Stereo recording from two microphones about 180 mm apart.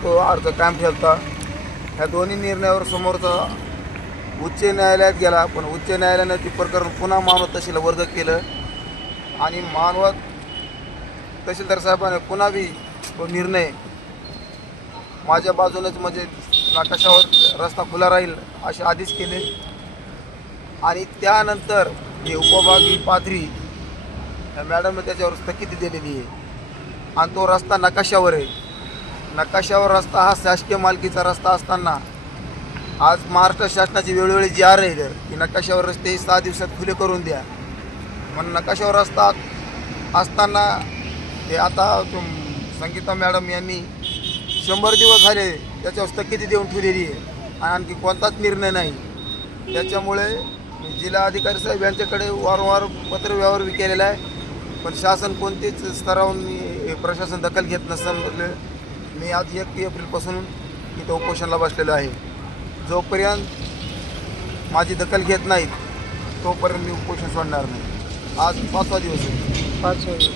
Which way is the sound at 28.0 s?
35° left (ahead or behind).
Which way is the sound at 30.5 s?
35° left (ahead or behind).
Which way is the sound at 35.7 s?
10° left (ahead or behind).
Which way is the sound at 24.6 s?
15° left (ahead or behind).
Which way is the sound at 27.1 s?
15° left (ahead or behind).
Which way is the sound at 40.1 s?
30° left (ahead or behind).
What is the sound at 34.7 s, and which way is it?
Speech, 35° left (ahead or behind).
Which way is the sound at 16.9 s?
35° left (ahead or behind).